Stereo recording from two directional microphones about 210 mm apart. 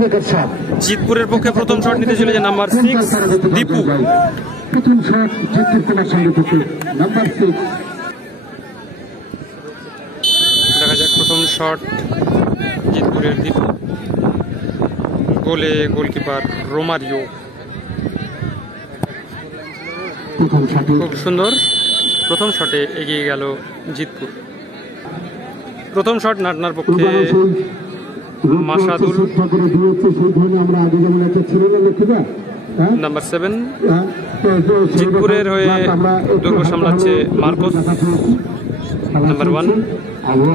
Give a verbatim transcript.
জিতপুরের পক্ষে প্রথম শট নিতে চলেছে নাম্বার সিক্স দীপু। প্রথম শট জিতপুর কুমার সঙ্গে পক্ষে নাম্বার সিক্স। দেখা যাক প্রথম শট জিতপুরের দীপু। গোলে গোলকিপার রোমারিও। খুব সুন্দর প্রথম শটে এগিয়ে গেল জিতপুর। প্রথম শট নাটনার পক্ষে মাসাদুল নাম্বার সেভেন। জিতপুরের হয়ে দুর্গ সামলাচ্ছে মার্কোস নাম্বার ওয়ান।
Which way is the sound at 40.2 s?
45° right (ahead or behind).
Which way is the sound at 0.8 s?
Centre (ahead or behind).